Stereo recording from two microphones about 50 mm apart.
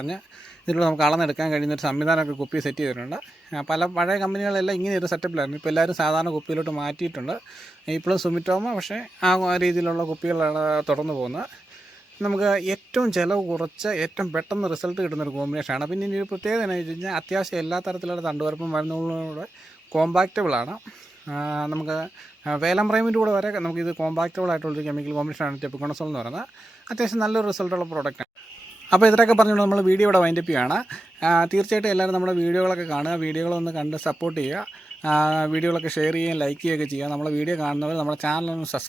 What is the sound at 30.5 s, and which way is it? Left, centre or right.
Speech, left.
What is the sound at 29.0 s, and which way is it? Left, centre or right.
Speech, left.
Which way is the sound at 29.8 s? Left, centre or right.
Left.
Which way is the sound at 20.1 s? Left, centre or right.
Centre.